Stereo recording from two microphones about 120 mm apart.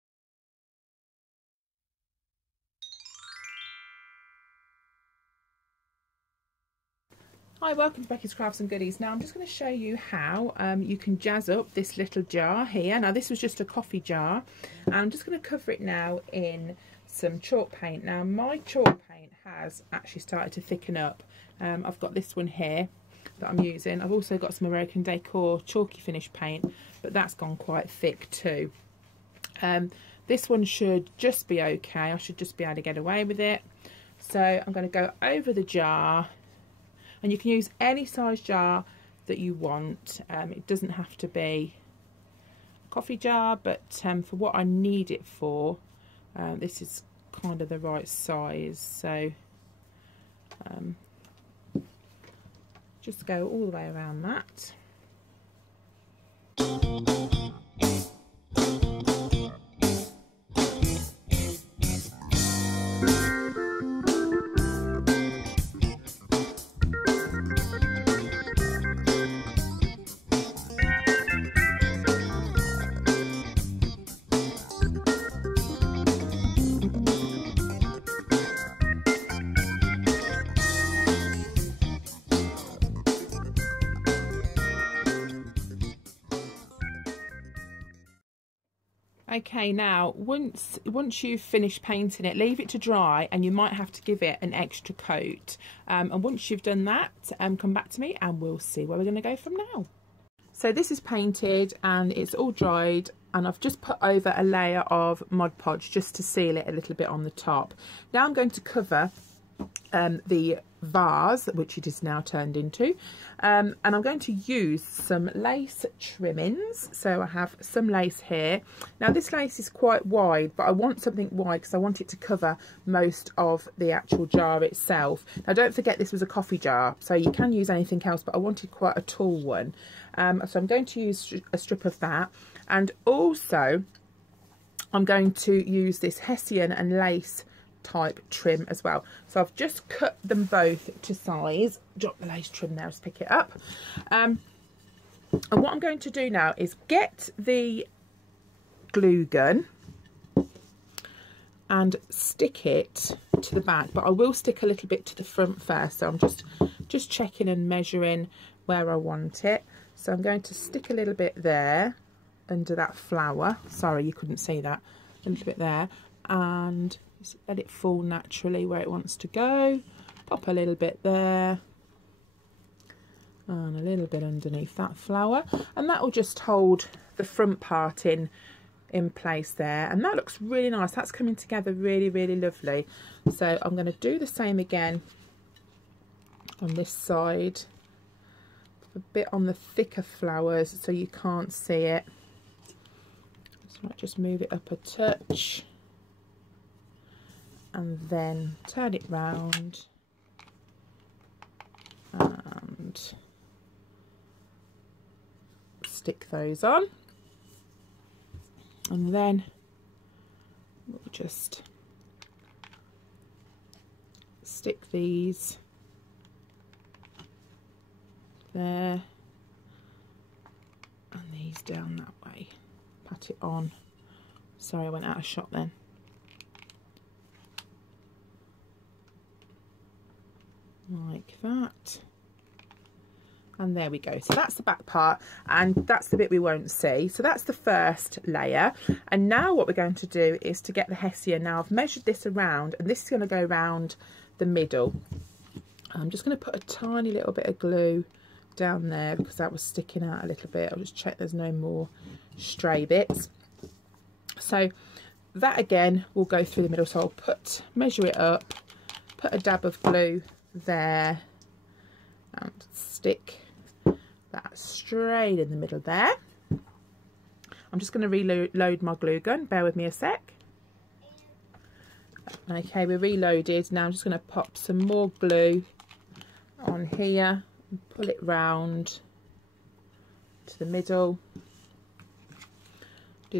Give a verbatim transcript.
Hi, welcome to Becky's Crafts and Goodies. Now I'm just going to show you how um, you can jazz up this little jar here. Now this was just a coffee jar, and I'm just going to cover it now in some chalk paint. Now my chalk paint has actually started to thicken up. Um, I've got this one here that I'm using. I've also got some American Decor chalky finish paint, but that's gone quite thick too. Um, this one should just be okay. I should just be able to get away with it. So I'm going to go over the jar. And you can use any size jar that you want. Um, it doesn't have to be a coffee jar, but um, for what I need it for, uh, this is kind of the right size. So um, just go all the way around that. Okay, now once once you've finished painting it, leave it to dry, and you might have to give it an extra coat. Um, and once you've done that, um, come back to me and we'll see where we're going to go from now. So this is painted and it's all dried, and I've just put over a layer of Mod Podge just to seal it a little bit on the top. Now I'm going to cover um, the vase, which it is now turned into, um, and I'm going to use some lace trimmings. So I have some lace here. Now this lace is quite wide, but I want something wide because I want it to cover most of the actual jar itself. Now don't forget this was a coffee jar, so you can use anything else, but I wanted quite a tall one. Um, so I'm going to use a strip of that, and also I'm going to use this Hessian and lace type trim as well. So I've just cut them both to size. Drop the lace trim there, just pick it up. Um, and what I'm going to do now is get the glue gun and stick it to the back, but I will stick a little bit to the front first. So I'm just just checking and measuring where I want it. So I'm going to stick a little bit there under that flower. Sorry you couldn't see that. A little bit there, and just let it fall naturally where it wants to go. Pop a little bit there and a little bit underneath that flower, and that will just hold the front part in in place there, and that looks really nice. That's coming together really really lovely. So I'm going to do the same again on this side, a bit on the thicker flowers so you can't see it. So I might just move it up a touch and then turn it round and stick those on, and then we'll just stick these there and these down that way. Pat it on. Sorry, I went out of shot then. Like that, and there we go. So that's the back part, and that's the bit we won't see. So that's the first layer, and now what we're going to do is to get the Hessian. Now I've measured this around, and this is going to go around the middle. I'm just going to put a tiny little bit of glue down there because that was sticking out a little bit. I'll just check there's no more stray bits. So that again will go through the middle. So I'll put measure it up, put a dab of glue there and stick that straight in the middle there. I'm just going to reload my glue gun, bear with me a sec. Okay, we're reloaded. Now I'm just going to pop some more glue on here and pull it round to the middle.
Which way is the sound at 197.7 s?
40° left (ahead or behind).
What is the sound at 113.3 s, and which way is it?
Speech, 25° left (ahead or behind).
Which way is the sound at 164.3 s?
50° left (ahead or behind).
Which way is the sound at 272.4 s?
35° left (ahead or behind).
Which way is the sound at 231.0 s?
60° left (ahead or behind).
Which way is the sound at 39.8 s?
90° left.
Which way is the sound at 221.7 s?
55° left (ahead or behind).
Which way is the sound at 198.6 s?
45° left (ahead or behind).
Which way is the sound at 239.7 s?
25° left (ahead or behind).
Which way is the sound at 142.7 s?
15° left (ahead or behind).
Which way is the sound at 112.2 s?
35° left (ahead or behind).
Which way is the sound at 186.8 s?
45° left (ahead or behind).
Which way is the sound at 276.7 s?
30° left (ahead or behind).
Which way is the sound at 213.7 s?
60° left (ahead or behind).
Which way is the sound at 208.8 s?
55° left (ahead or behind).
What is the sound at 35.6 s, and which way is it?
Speech, 90° left.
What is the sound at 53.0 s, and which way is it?
Speech, 90° left.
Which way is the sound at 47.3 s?
90° left.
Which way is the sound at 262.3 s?
40° left (ahead or behind).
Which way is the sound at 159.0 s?
15° left (ahead or behind).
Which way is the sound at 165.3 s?
50° left (ahead or behind).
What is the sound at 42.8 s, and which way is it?
Speech, 90° left.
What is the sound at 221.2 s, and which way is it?
Whispering, 60° left (ahead or behind).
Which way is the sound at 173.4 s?
45° left (ahead or behind).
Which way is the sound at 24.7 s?
90° left.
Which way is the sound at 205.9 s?
40° left (ahead or behind).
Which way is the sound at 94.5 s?
90° left.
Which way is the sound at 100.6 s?
25° left (ahead or behind).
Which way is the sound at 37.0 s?
90° left.